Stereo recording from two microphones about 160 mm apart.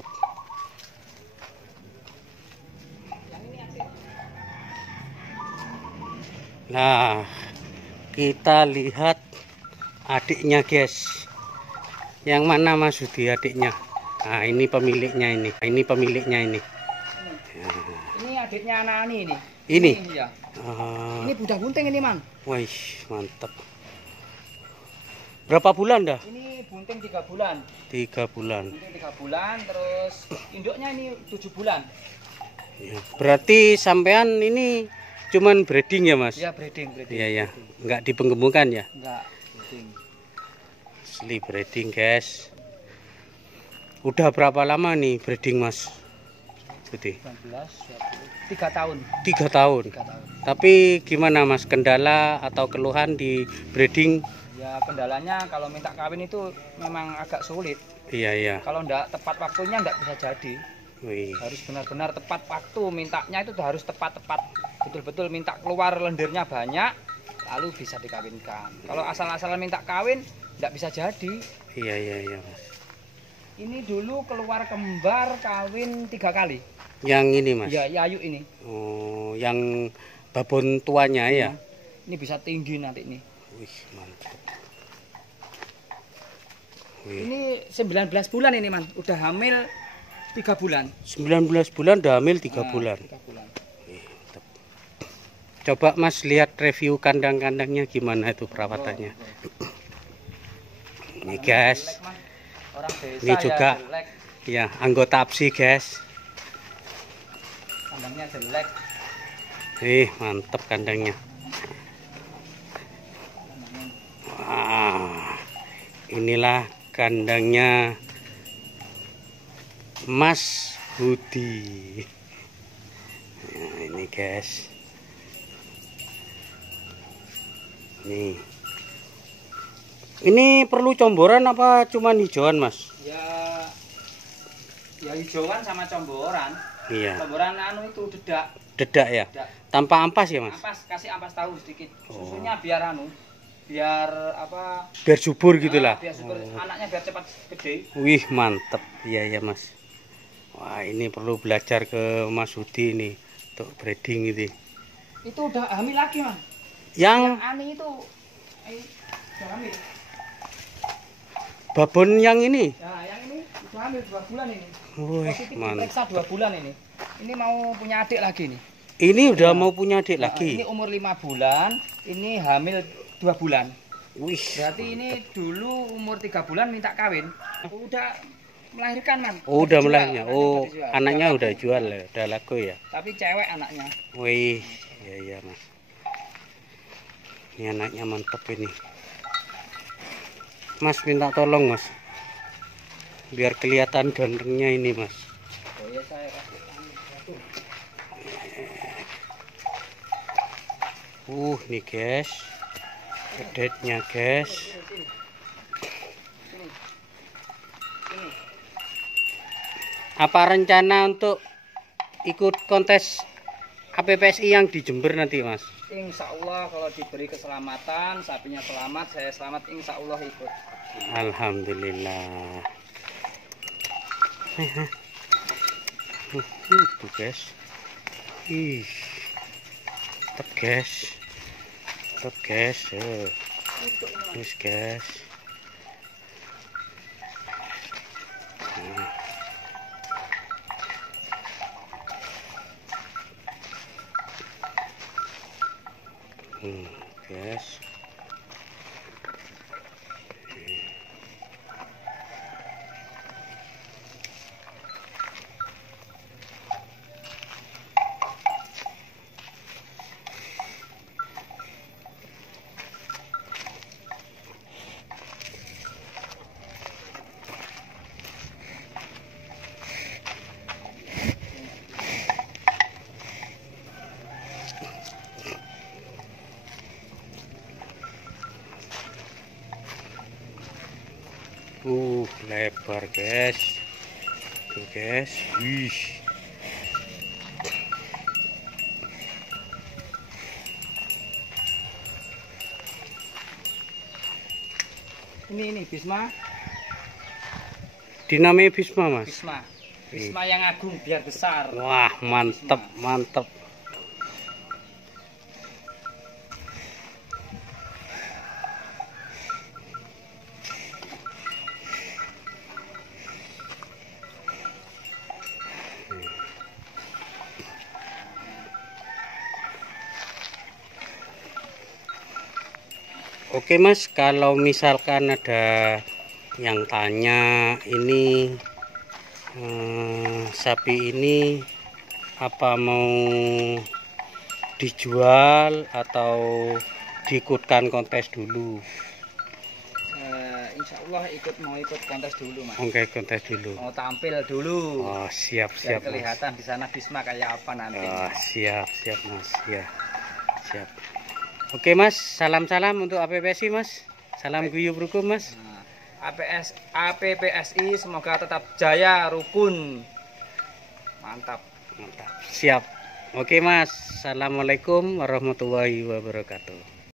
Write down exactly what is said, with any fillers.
Nah, kita lihat adiknya guys. Yang mana Mas Sudi adiknya? Nah, ini pemiliknya ini. Ini pemiliknya ini. Nah. Ini adiknya anak Ani ini. Ini? Ini, ya. uh, ini budak bunting ini, Mang. Wih, mantap. Berapa bulan dah? Ini bunting tiga bulan. Tiga bulan. Bunting tiga bulan, terus induknya ini tujuh bulan. Ya, berarti sampean ini cuman breeding ya, Mas? Ya, breeding, breeding. Iya, ya. Enggak dipenggemukkan ya? Enggak, breeding. Asli breeding, guys. Udah berapa lama nih breeding, Mas? Sudi? sembilan belas, dua puluh, tiga tahun. Tiga tahun. Tiga tahun. Tapi gimana, Mas? Kendala atau keluhan di breeding? Ya, kendalanya kalau minta kawin itu memang agak sulit. Iya, iya. Kalau enggak tepat waktunya enggak bisa jadi. Wih. Harus benar-benar tepat waktu, mintanya itu harus tepat-tepat, betul-betul minta keluar lendirnya banyak, lalu bisa dikawinkan. Kalau asal-asalan minta kawin, nggak bisa jadi. Iya, iya, iya, Mas. Ini dulu keluar kembar kawin tiga kali. Yang ini, Mas? Ya, Yayu ini. Oh, yang babon tuanya ya? Ini bisa tinggi nanti ini. Wih, mantap. Wih. Ini sembilan belas bulan ini, Man. Udah hamil tiga bulan. sembilan belas bulan udah hamil tiga nah, bulan. tiga bulan. Coba Mas lihat review kandang-kandangnya gimana itu perawatannya. Oh, ini guys. Orang desa ini juga ya, ya anggota A P S I guys. Kandangnya jelek. Ih, mantep kandangnya. Wah, inilah kandangnya Mas Budi. Nah, ini guys. Nih. Ini perlu comboran apa cuman hijauan, Mas? Ya, ya hijauan sama comboran. Iya. Comboran anu itu dedak. Dedak ya. Dedak. Tanpa ampas ya, Mas? Ampas, kasih ampas tahu sedikit. Susunya oh. biar anu, biar apa? Biar subur gitulah. Biar subur. Oh. Anaknya biar cepat gede. Wih, mantep. Iya ya, Mas. Wah, ini perlu belajar ke Mas Budi ini untuk breeding gitu. Itu udah hamil lagi, Mas. Yang, yang Ani itu eh, udah hamil. Babon yang ini? Ya, yang ini udah hamil dua bulan ini. Wih, periksa dua bulan ini. Ini mau punya adik lagi nih. Ini udah ya. mau punya adik nah, lagi. Ini umur lima bulan, ini hamil dua bulan. Wih. Berarti mantap. Ini dulu umur tiga bulan minta kawin. Udah melahirkan, Man. Oh, udah melahirnya. Oh, anaknya udah jual ya, udah laku ya. Tapi cewek anaknya. Wih, iya iya, Mas. Ini anaknya mantap ini. Mas minta tolong mas, biar kelihatan gantengnya ini mas. Oh ya saya kasih. Uh nih guys, gedetnya guys. Apa rencana untuk ikut kontes A P P S I yang di Jember nanti mas? Insya Allah kalau diberi keselamatan, sapinya selamat, saya selamat, insya Allah ikut. Alhamdulillah. Tuh guys, ih, tetap guys, tetap guys, terus guys. Hmm, guys. Uh, lebar guys. Tuh guys. Wih. Ini ini Bisma. Dinamanya Bisma, Mas. Bisma. Bisma hmm. yang agung biar besar. Wah, mantap, Bisma. Mantap. Oke Mas, kalau misalkan ada yang tanya ini eh, sapi ini apa mau dijual atau diikutkan kontes dulu? Uh, insya Allah ikut mau ikut kontes dulu Mas. Oke, kontes dulu. Mau tampil dulu. Oh siap siap. Biar kelihatan Mas. Di sana Bisma kayak apa nanti. Oh siap siap Mas ya siap. Oke Mas, salam-salam untuk A P P S I Mas. Salam guyub rukun Mas. A P S A P P S I semoga tetap jaya rukun. Mantap, mantap. Siap. Oke Mas. Assalamualaikum warahmatullahi wabarakatuh.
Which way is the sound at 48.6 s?
5° right (ahead or behind).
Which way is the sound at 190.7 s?
15° right (ahead or behind).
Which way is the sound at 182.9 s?
65° right (ahead or behind).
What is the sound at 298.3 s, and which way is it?
Speech, 10° right (ahead or behind).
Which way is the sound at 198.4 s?
5° left (ahead or behind).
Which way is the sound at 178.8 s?
70° right (ahead or behind).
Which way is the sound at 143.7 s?
10° right (ahead or behind).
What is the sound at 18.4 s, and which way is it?
Speech, 45° right (ahead or behind).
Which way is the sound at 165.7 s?
45° right (ahead or behind).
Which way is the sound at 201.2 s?
Centre (ahead or behind).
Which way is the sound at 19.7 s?
Centre (ahead or behind).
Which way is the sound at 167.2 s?
60° right (ahead or behind).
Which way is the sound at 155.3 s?
35° right (ahead or behind).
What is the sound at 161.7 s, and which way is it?
Speech, 5° right (ahead or behind).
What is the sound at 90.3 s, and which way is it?
Speech, 90° left.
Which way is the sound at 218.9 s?
15° left (ahead or behind).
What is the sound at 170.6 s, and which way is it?
Speech, 55° right (ahead or behind).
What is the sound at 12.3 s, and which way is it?
Speech, 5° right (ahead or behind).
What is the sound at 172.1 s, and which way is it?
Speech, 60° right (ahead or behind).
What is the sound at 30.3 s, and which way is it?
Speech, centre (ahead or behind).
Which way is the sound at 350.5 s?
55° right (ahead or behind).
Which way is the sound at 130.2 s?
15° right (ahead or behind).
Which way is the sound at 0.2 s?
30° left (ahead or behind).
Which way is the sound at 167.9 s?
75° right (ahead or behind).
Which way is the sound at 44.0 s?
5° right (ahead or behind).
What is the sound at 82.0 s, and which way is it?
Speech, 70° right (ahead or behind).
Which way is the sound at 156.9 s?
5° right (ahead or behind).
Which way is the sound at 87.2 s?
20° left (ahead or behind).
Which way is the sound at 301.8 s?
5° right (ahead or behind).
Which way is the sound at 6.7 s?
5° right (ahead or behind).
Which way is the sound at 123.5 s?
20° right (ahead or behind).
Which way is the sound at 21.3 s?
55° right (ahead or behind).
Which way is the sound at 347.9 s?
10° right (ahead or behind).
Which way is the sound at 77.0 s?
5° left (ahead or behind).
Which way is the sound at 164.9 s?
Centre (ahead or behind).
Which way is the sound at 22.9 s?
Centre (ahead or behind).